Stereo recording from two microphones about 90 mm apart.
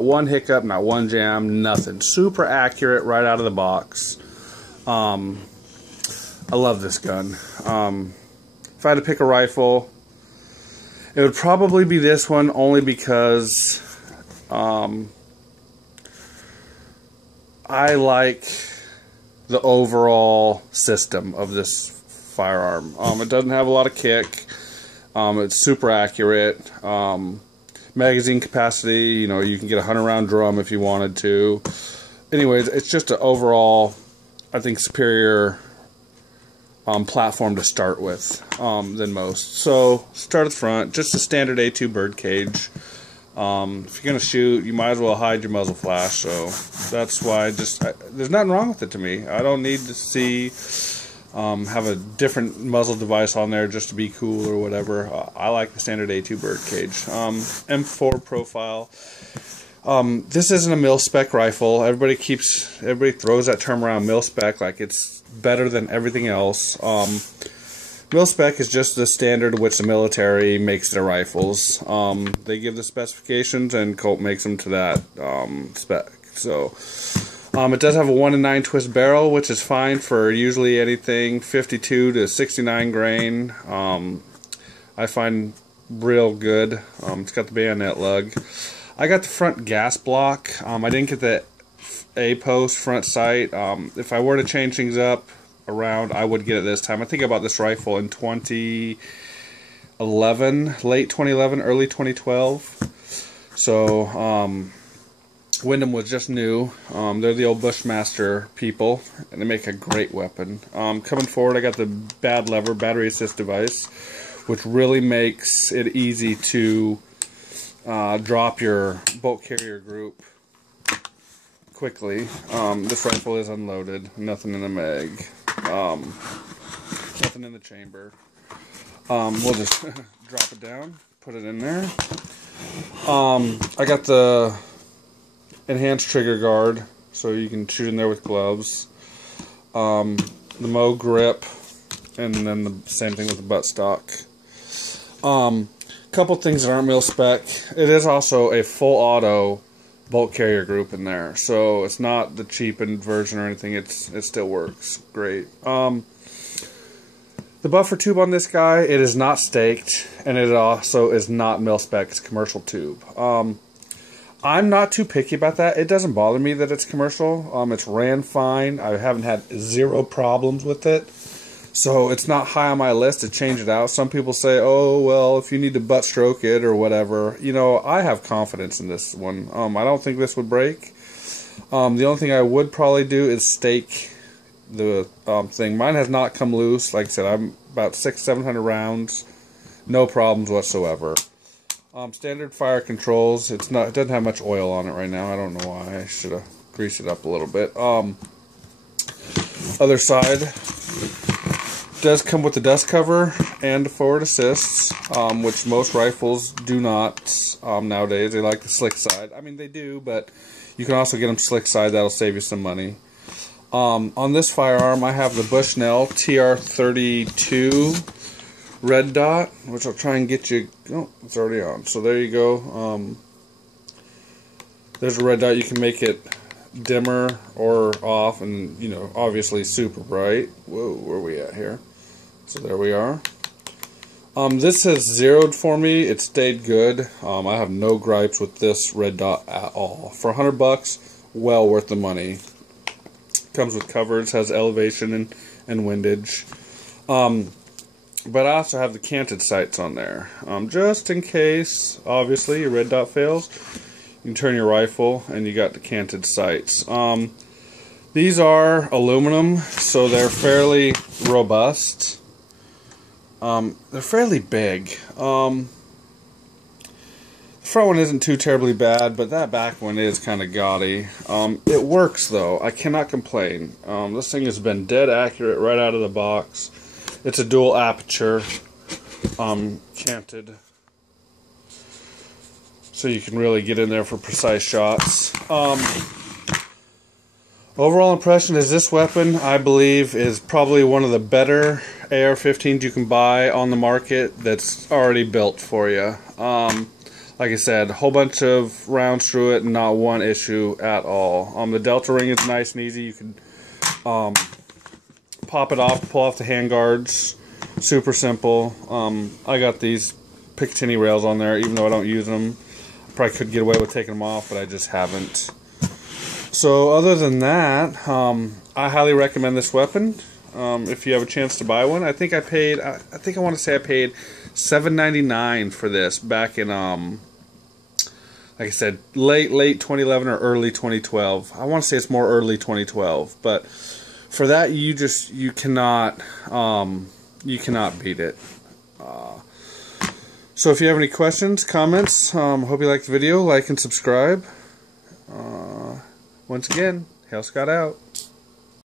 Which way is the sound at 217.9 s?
Centre (ahead or behind).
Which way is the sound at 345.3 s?
30° right (ahead or behind).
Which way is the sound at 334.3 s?
55° right (ahead or behind).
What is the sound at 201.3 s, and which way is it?
Speech, 20° right (ahead or behind).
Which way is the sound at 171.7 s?
30° right (ahead or behind).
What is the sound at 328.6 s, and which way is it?
Speech, 15° right (ahead or behind).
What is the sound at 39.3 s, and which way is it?
Speech, 65° right (ahead or behind).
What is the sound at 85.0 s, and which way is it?
Speech, 10° right (ahead or behind).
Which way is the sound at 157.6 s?
25° right (ahead or behind).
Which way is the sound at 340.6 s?
35° right (ahead or behind).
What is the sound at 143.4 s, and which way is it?
Speech, 40° right (ahead or behind).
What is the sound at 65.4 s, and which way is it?
Speech, 25° right (ahead or behind).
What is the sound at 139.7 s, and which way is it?
Speech, 25° right (ahead or behind).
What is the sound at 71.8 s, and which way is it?
Speech, 55° right (ahead or behind).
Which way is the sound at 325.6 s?
5° right (ahead or behind).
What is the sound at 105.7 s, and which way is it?
Speech, 20° right (ahead or behind).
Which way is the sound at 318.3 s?
25° right (ahead or behind).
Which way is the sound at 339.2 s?
25° right (ahead or behind).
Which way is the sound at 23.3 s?
55° right (ahead or behind).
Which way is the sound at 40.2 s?
Centre (ahead or behind).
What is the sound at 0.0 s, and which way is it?
Speech, 40° right (ahead or behind).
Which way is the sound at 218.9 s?
25° right (ahead or behind).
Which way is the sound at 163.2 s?
30° right (ahead or behind).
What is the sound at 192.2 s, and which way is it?
Speech, 20° right (ahead or behind).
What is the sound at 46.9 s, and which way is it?
Speech, 5° left (ahead or behind).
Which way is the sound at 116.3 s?
25° right (ahead or behind).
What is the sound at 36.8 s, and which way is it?
Speech, 50° right (ahead or behind).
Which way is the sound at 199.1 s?
40° right (ahead or behind).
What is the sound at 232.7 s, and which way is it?
Speech, 25° right (ahead or behind).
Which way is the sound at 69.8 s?
35° right (ahead or behind).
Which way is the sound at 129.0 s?
30° right (ahead or behind).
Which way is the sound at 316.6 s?
40° right (ahead or behind).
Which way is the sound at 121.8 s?
25° right (ahead or behind).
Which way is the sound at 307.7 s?
30° right (ahead or behind).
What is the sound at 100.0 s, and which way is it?
Speech, 15° right (ahead or behind).